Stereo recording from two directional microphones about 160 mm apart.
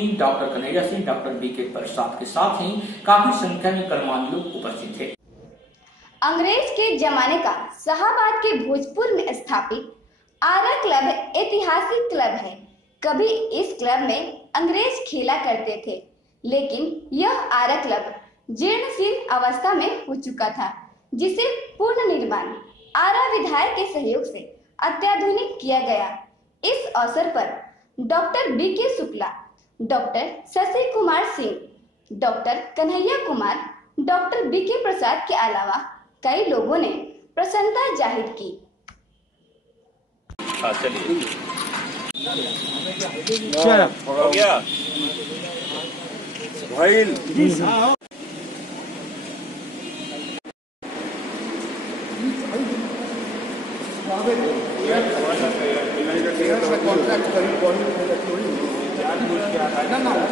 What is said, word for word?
Doctor Kanhaiya Singh, doctor B के प्रसाद के साथ ही काफी संख्या में गणमान्य लोग उपस्थित थे। अंग्रेज के जमाने का शाहाबाद के भोजपुर में स्थापित आरा क्लब ऐतिहासिक क्लब है। कभी इस क्लब में अंग्रेज खेला करते थे, लेकिन यह आरा क्लब जीर्णशील अवस्था में हो चुका था, जिसे पुनर्निर्माण आरा विधायक के सहयोग से अत्याधुनिक किया गया। इस अवसर पर डॉक्टर बी के Shukla, doctor Shashi Kumar Singh, doctor Kanhaiya Kumar, doctor B के प्रसाद के अलावा कई लोगों ने प्रसन्नता जाहिर की। हाँ, चलिए। हो गया भाई। कॉन्ट्रैक्ट करी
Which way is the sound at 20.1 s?
15° left (ahead or behind).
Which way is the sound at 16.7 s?
20° left (ahead or behind).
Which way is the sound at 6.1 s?
20° left (ahead or behind).